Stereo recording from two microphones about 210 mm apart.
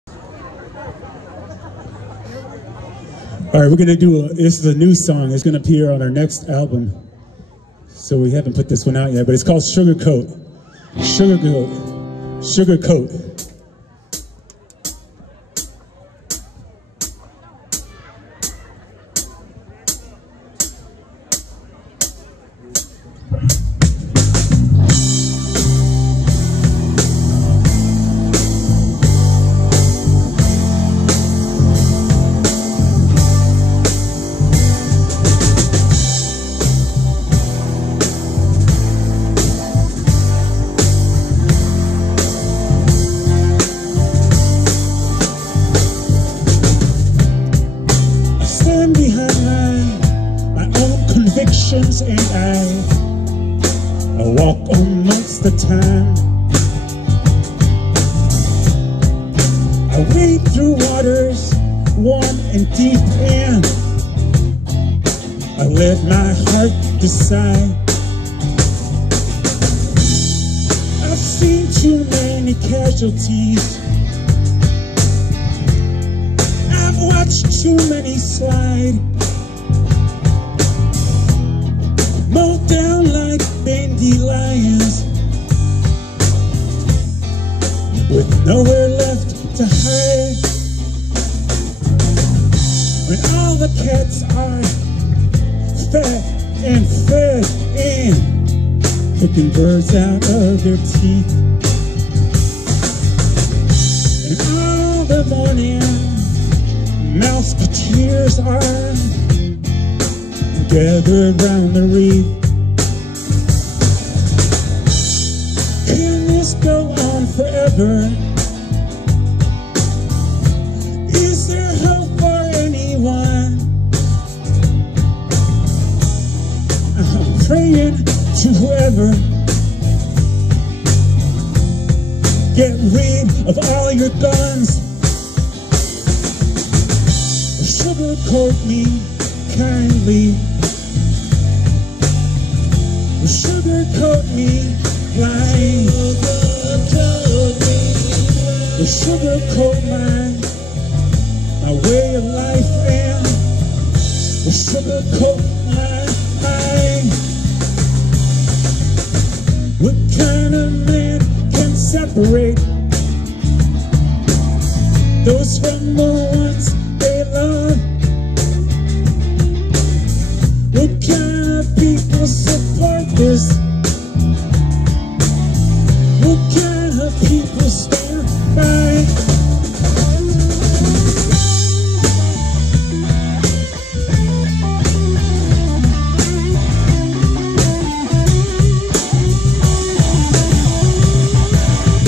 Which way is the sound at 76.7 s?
25° left (ahead or behind).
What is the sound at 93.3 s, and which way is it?
Music, 25° left (ahead or behind).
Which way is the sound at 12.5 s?
25° left (ahead or behind).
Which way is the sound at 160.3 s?
25° left (ahead or behind).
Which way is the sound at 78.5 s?
25° left (ahead or behind).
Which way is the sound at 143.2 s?
25° left (ahead or behind).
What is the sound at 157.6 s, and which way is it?
Music, 5° right (ahead or behind).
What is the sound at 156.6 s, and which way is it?
Music, 25° left (ahead or behind).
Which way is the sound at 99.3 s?
25° left (ahead or behind).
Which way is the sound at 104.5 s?
25° left (ahead or behind).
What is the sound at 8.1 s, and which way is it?
A man's voice, 25° left (ahead or behind).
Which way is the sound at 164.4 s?
20° right (ahead or behind).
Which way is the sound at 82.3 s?
25° left (ahead or behind).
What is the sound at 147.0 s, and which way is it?
Music, 25° left (ahead or behind).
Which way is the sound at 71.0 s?
25° left (ahead or behind).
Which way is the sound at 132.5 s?
25° left (ahead or behind).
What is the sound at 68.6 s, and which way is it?
Music, 5° right (ahead or behind).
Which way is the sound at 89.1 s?
25° left (ahead or behind).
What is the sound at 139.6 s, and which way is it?
Music, 25° left (ahead or behind).